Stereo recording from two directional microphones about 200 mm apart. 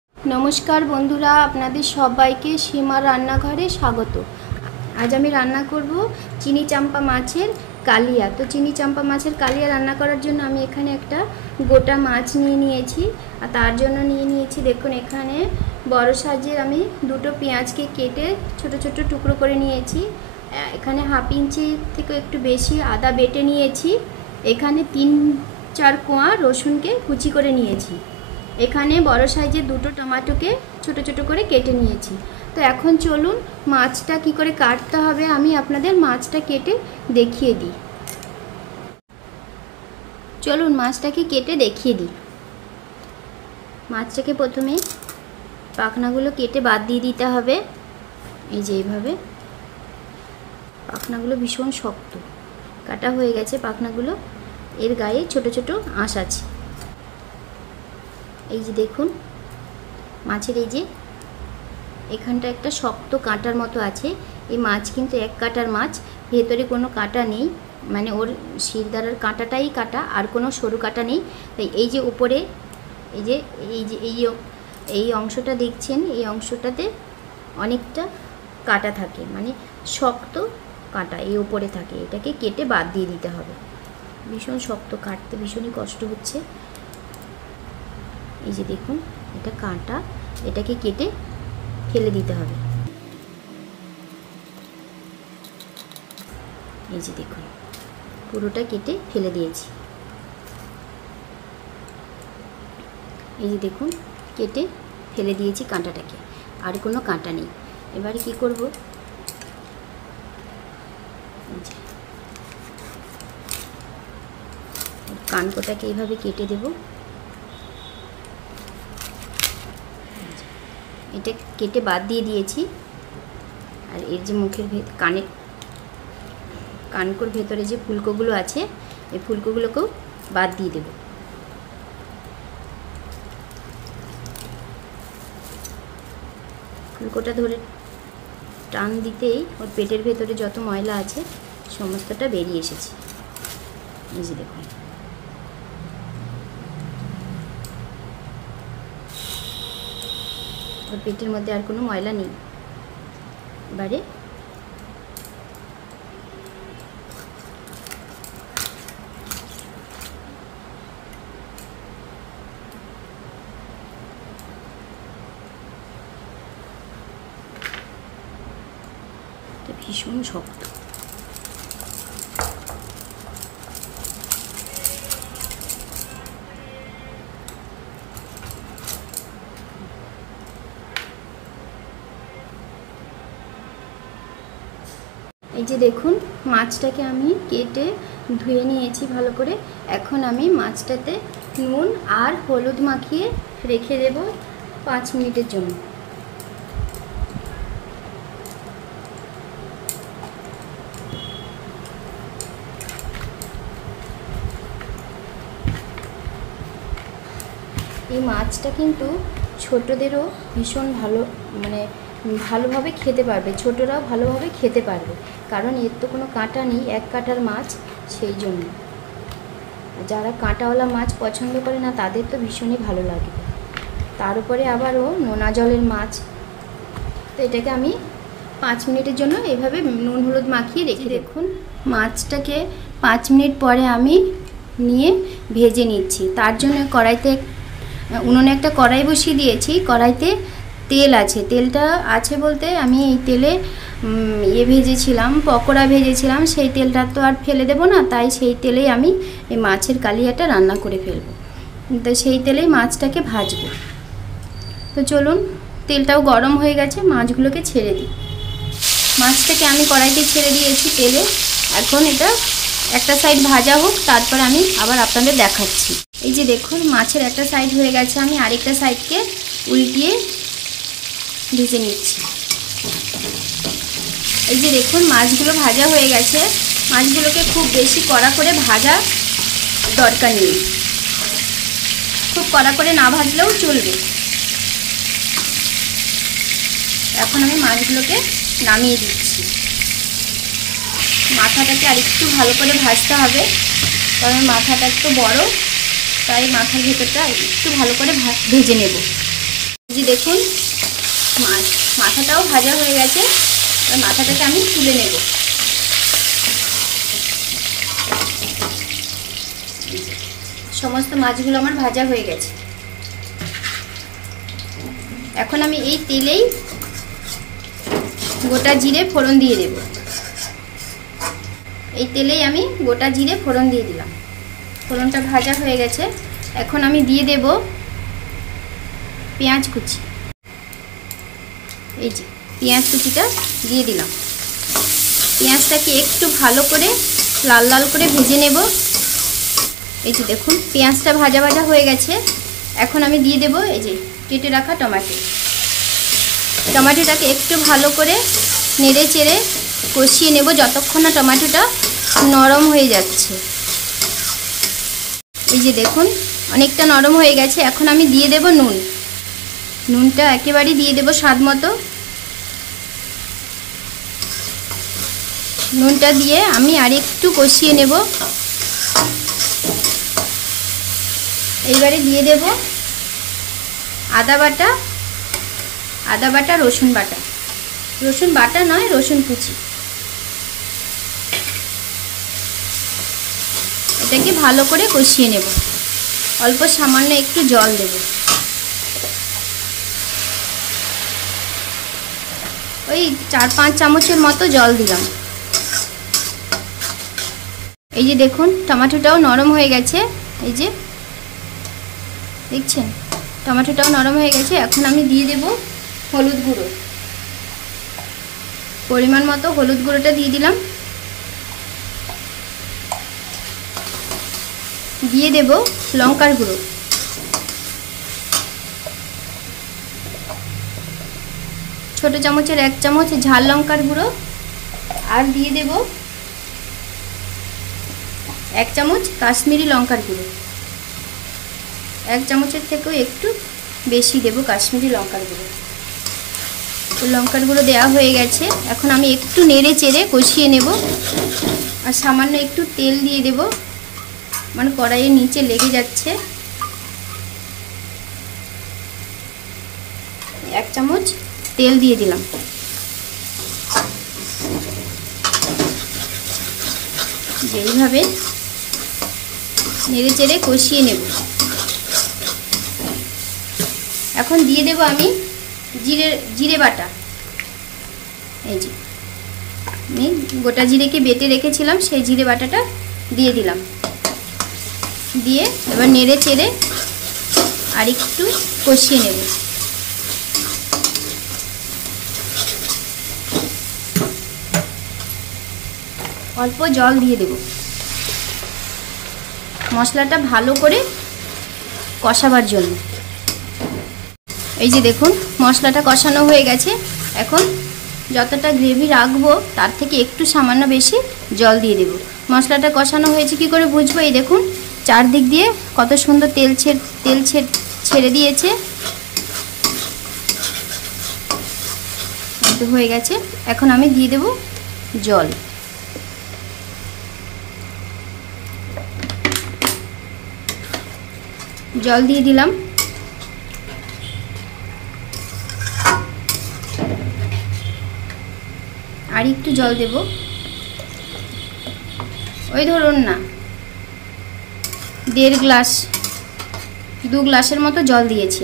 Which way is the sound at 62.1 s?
30° left (ahead or behind).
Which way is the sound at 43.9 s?
15° left (ahead or behind).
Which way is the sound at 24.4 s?
55° left (ahead or behind).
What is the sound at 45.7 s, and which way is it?
A woman's voice, 20° left (ahead or behind).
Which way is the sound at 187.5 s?
50° left (ahead or behind).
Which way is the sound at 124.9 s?
20° left (ahead or behind).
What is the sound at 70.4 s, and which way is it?
A woman's voice, 20° left (ahead or behind).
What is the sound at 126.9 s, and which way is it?
A woman's voice, 25° left (ahead or behind).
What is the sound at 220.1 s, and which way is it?
A woman's voice, 45° left (ahead or behind).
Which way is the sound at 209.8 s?
50° left (ahead or behind).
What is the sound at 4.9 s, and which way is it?
A woman's voice, 45° left (ahead or behind).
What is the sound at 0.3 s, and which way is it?
A woman's voice, 30° left (ahead or behind).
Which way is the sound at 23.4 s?
55° left (ahead or behind).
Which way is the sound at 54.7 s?
20° left (ahead or behind).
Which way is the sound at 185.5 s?
50° left (ahead or behind).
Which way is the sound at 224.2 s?
50° left (ahead or behind).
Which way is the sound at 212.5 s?
50° left (ahead or behind).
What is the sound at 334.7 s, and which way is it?
Stir, centre (ahead or behind).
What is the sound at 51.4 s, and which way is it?
A woman's voice, 15° left (ahead or behind).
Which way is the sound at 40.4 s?
30° left (ahead or behind).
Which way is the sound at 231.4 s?
Centre (ahead or behind).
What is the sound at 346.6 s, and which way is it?
Stir, centre (ahead or behind).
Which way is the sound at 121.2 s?
25° left (ahead or behind).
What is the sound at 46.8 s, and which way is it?
A woman's voice, 20° left (ahead or behind).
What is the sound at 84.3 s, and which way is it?
A woman's voice, 10° left (ahead or behind).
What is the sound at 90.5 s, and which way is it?
A woman's voice, 15° left (ahead or behind).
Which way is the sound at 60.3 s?
25° left (ahead or behind).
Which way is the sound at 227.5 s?
55° left (ahead or behind).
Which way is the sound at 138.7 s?
20° left (ahead or behind).